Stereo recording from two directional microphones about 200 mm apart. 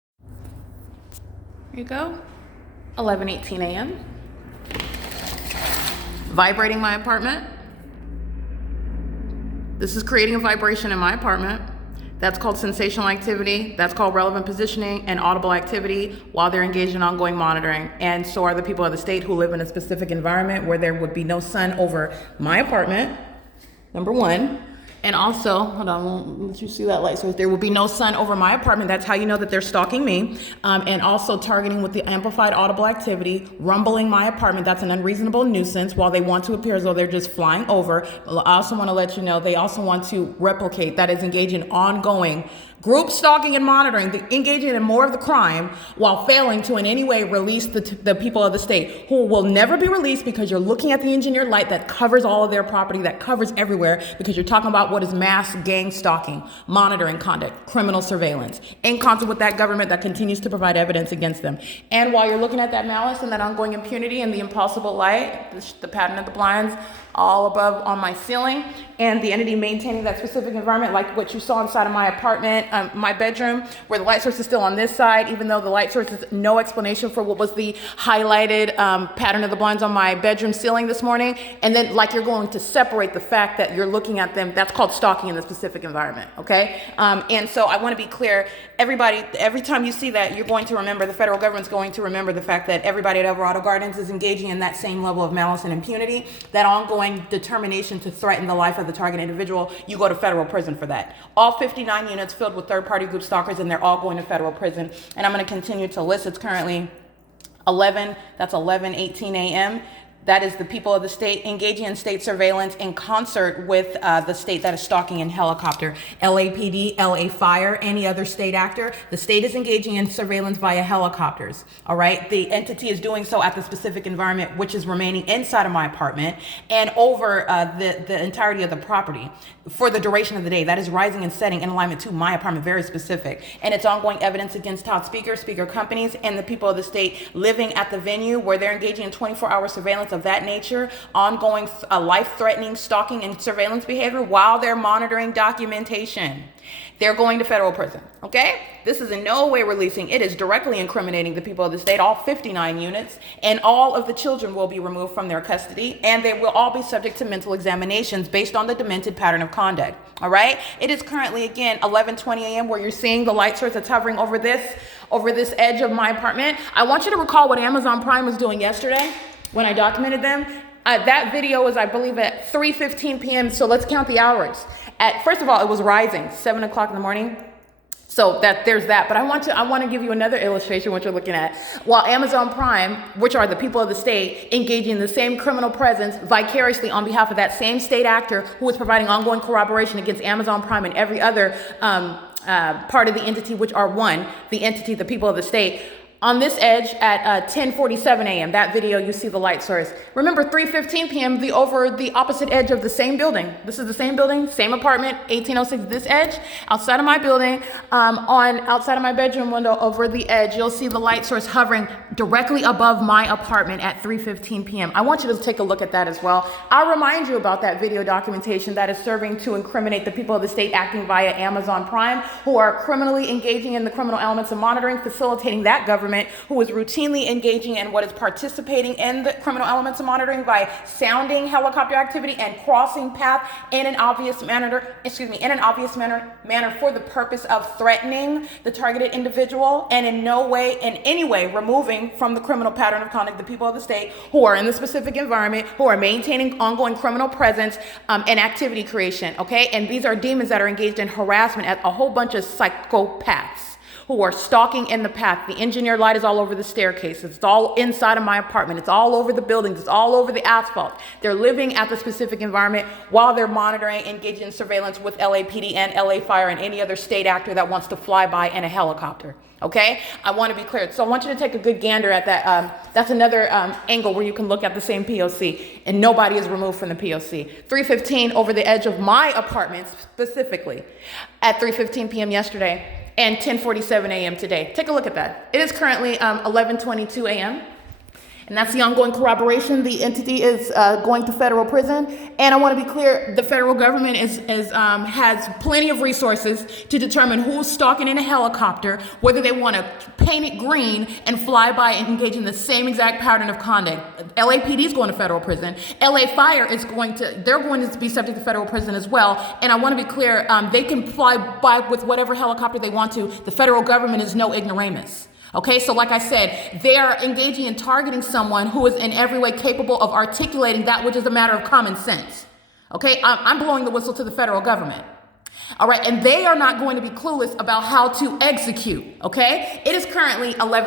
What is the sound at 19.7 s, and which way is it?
A woman's voice, 10° left (ahead or behind).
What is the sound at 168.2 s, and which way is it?
Speech, 25° left (ahead or behind).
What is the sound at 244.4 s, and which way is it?
A woman's voice, 5° left (ahead or behind).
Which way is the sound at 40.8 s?
20° left (ahead or behind).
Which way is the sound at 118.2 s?
15° right (ahead or behind).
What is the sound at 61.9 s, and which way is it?
A man's voice, 40° left (ahead or behind).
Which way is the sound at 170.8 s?
5° left (ahead or behind).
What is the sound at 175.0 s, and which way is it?
A woman's voice, 10° left (ahead or behind).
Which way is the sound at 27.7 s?
30° left (ahead or behind).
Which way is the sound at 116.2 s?
10° right (ahead or behind).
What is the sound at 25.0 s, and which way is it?
Speech, 15° left (ahead or behind).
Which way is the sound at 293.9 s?
40° left (ahead or behind).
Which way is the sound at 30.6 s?
30° left (ahead or behind).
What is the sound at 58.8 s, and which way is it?
A man's voice, 10° left (ahead or behind).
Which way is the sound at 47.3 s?
25° left (ahead or behind).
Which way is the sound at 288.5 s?
5° left (ahead or behind).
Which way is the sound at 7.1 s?
5° right (ahead or behind).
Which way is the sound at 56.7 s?
25° left (ahead or behind).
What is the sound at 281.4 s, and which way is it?
Speech, centre (ahead or behind).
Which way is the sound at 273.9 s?
10° left (ahead or behind).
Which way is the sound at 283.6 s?
5° right (ahead or behind).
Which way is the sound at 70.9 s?
20° left (ahead or behind).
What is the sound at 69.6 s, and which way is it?
A woman's voice, 15° left (ahead or behind).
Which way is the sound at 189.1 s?
10° left (ahead or behind).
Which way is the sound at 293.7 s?
25° left (ahead or behind).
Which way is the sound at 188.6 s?
20° left (ahead or behind).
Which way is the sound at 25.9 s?
15° right (ahead or behind).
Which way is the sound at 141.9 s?
5° right (ahead or behind).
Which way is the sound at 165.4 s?
Centre (ahead or behind).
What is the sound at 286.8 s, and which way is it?
Speech, 10° left (ahead or behind).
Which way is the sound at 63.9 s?
5° right (ahead or behind).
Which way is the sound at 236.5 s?
10° right (ahead or behind).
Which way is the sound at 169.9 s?
15° left (ahead or behind).